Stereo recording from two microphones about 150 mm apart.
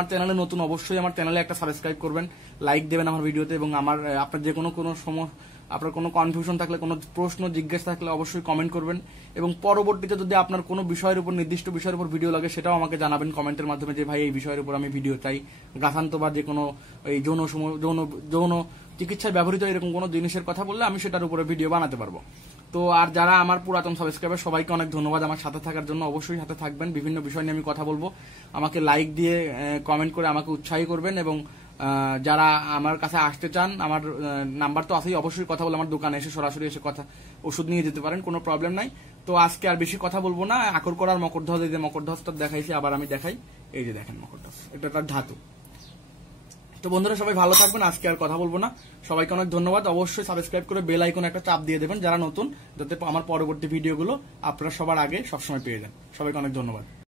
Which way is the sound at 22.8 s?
35° right (ahead or behind).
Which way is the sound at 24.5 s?
45° right (ahead or behind).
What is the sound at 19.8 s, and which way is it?
A man's voice, 40° right (ahead or behind).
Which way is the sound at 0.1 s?
35° right (ahead or behind).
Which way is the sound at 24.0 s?
25° right (ahead or behind).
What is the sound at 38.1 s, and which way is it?
Speech, 45° right (ahead or behind).